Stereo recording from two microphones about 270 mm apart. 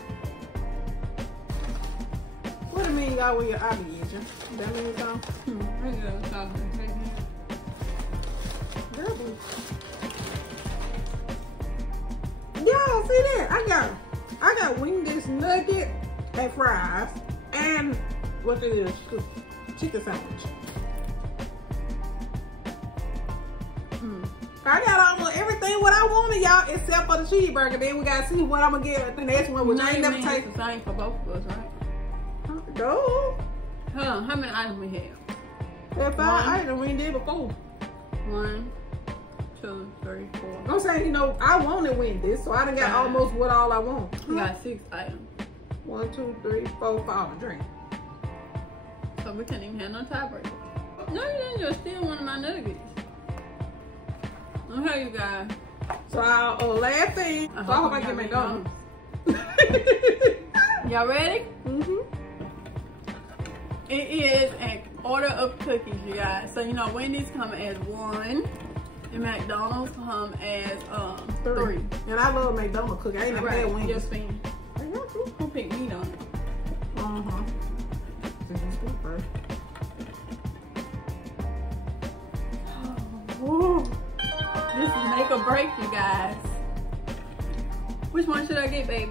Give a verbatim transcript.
What do you mean y'all wear your eye itching? That means so? Hmm. I just talking. Girl, blue. Y'all see that? I got I got wingdix nugget and fries and what it is, chicken sandwich. Mm. I got almost everything what I wanted, y'all, except for the cheeseburger. Then we gotta see what I'm gonna get the next one, which I ain't never tasted. The same for both of us, right? Go. Hold on, how many items we have? We have five items. We did before. One. Two, three, four. I'm saying, you know, I wanted wingdix, so I done got five. Almost what all I want. You got six items. One, two, three, four, five, drink. So we can't even have no tiebreaker. No, you didn't just steal one of my nuggets. Okay, you guys. So our uh, last thing, I so hope I hope I get McDonald's. Y'all ready? Mm-hmm. It is an order of cookies, you guys. So, you know, Wendy's come as one. And McDonald's come as um three. three. And I love McDonald's cookie. I ain't never right. had Wendy's. Just fiend. Who picked meat on it? Uh-huh. Oh, this is make or break, you guys. Which one should I get, baby?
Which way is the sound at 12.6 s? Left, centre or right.
Centre.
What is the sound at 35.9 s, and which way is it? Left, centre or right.
Speech, centre.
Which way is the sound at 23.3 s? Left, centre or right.
Centre.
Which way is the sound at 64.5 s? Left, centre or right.
Centre.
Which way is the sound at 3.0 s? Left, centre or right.
Centre.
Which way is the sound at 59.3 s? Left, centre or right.
Centre.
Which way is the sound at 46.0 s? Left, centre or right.
Centre.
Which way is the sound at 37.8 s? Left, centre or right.
Centre.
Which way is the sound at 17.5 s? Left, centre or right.
Centre.